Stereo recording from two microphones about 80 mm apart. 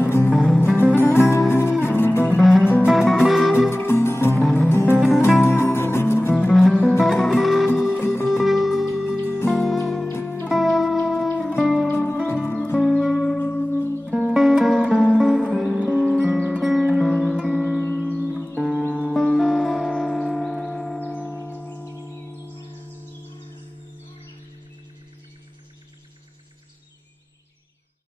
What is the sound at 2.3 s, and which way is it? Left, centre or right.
Music, centre.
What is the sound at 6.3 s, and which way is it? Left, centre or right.
Music, centre.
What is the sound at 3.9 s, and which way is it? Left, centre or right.
Music, left.